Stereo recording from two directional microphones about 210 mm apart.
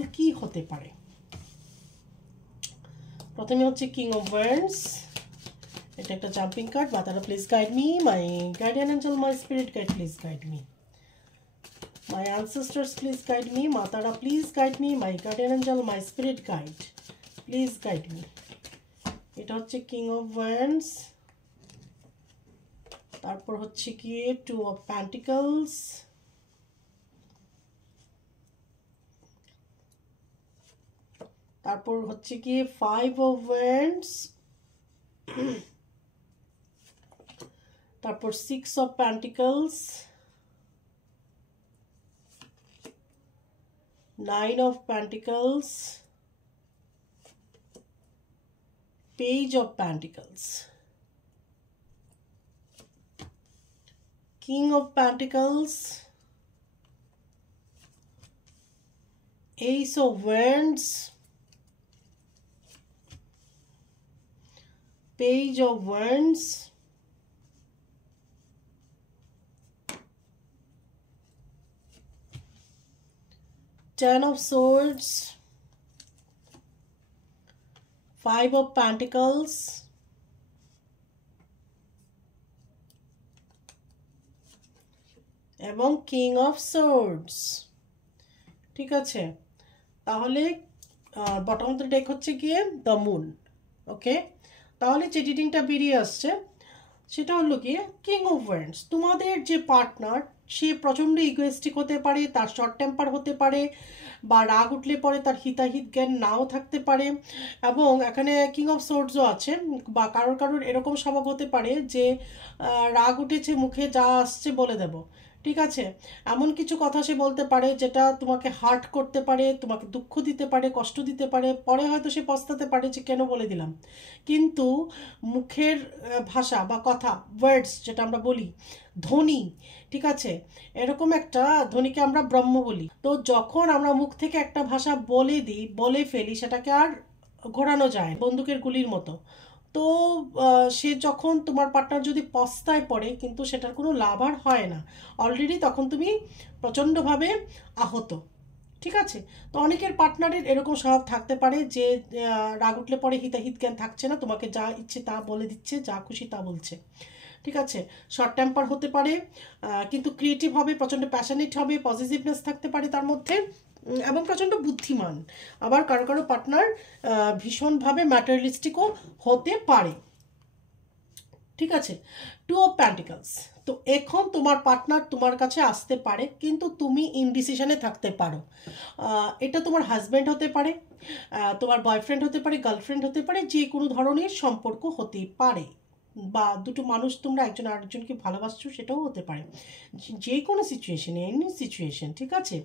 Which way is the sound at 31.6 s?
35° left (ahead or behind).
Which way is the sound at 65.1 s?
35° left (ahead or behind).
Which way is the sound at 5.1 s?
20° left (ahead or behind).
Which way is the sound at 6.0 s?
35° left (ahead or behind).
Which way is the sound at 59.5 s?
35° left (ahead or behind).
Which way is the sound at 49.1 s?
35° left (ahead or behind).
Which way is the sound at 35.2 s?
35° left (ahead or behind).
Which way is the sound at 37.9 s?
35° left (ahead or behind).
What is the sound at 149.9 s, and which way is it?
Speech, 40° left (ahead or behind).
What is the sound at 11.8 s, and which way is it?
Shuffling cards, 20° left (ahead or behind).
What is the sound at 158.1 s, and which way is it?
Speech, 35° left (ahead or behind).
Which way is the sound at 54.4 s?
35° left (ahead or behind).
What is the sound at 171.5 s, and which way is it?
A woman's voice, 35° left (ahead or behind).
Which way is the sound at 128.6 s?
35° left (ahead or behind).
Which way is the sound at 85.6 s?
35° left (ahead or behind).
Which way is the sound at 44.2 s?
35° left (ahead or behind).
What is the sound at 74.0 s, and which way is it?
Speech, 35° left (ahead or behind).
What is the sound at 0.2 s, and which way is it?
Speech, 35° left (ahead or behind).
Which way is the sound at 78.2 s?
35° left (ahead or behind).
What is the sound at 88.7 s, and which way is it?
A woman's voice, 40° left (ahead or behind).